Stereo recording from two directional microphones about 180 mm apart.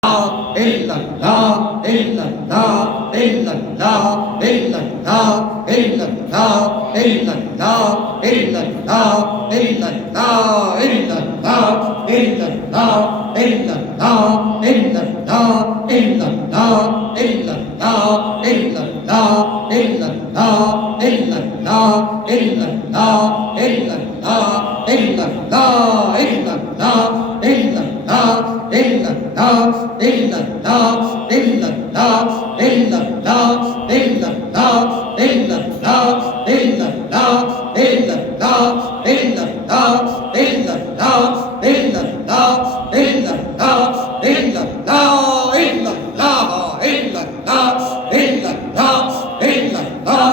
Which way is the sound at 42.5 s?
30° right (ahead or behind).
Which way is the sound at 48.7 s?
35° right (ahead or behind).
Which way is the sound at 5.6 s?
20° right (ahead or behind).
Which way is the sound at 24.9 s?
25° right (ahead or behind).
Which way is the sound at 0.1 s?
20° right (ahead or behind).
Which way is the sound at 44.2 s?
30° right (ahead or behind).